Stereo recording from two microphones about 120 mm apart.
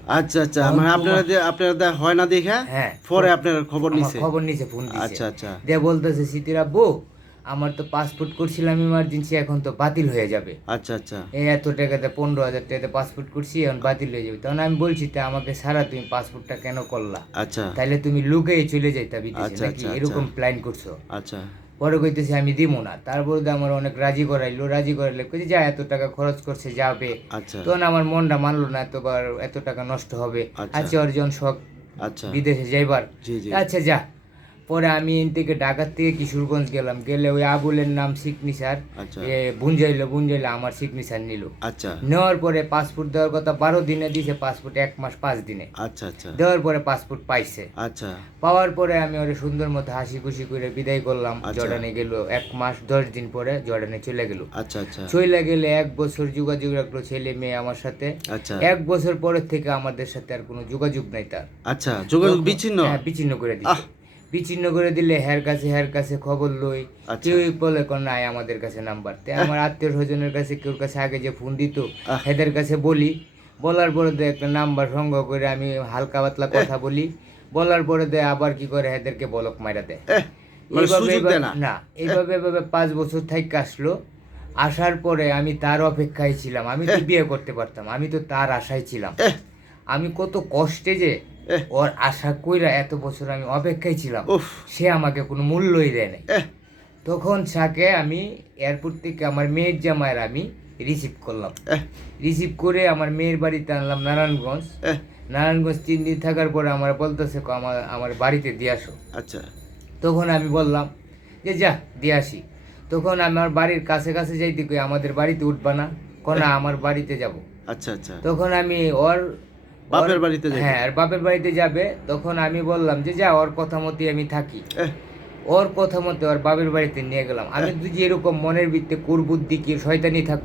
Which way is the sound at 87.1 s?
25° right (ahead or behind).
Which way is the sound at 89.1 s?
5° right (ahead or behind).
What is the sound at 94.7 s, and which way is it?
Speech, 25° right (ahead or behind).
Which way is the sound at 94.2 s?
5° right (ahead or behind).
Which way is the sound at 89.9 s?
25° right (ahead or behind).